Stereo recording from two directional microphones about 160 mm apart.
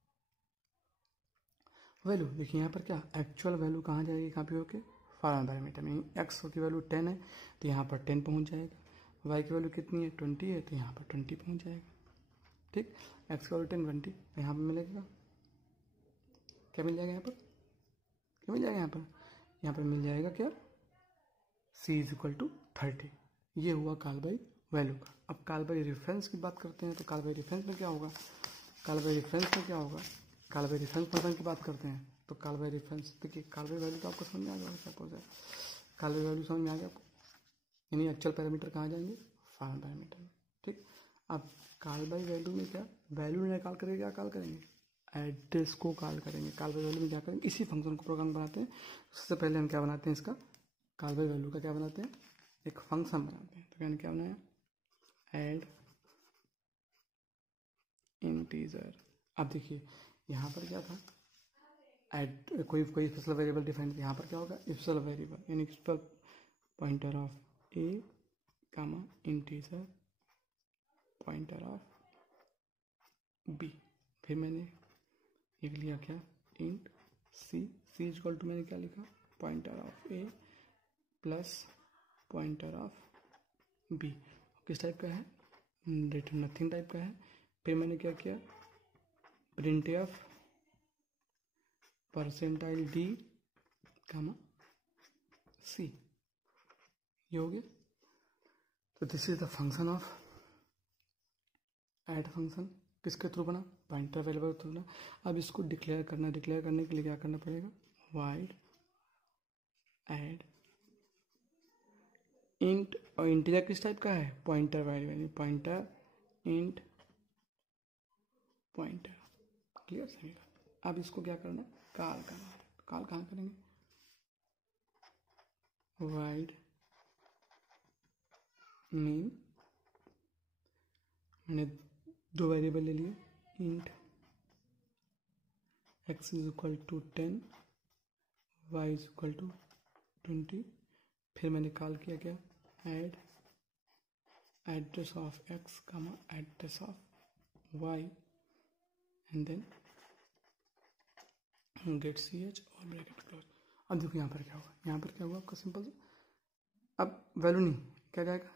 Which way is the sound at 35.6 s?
30° right (ahead or behind).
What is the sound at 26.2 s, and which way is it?
Speech, 25° right (ahead or behind).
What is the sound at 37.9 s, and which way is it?
Speech, 25° right (ahead or behind).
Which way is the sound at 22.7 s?
15° right (ahead or behind).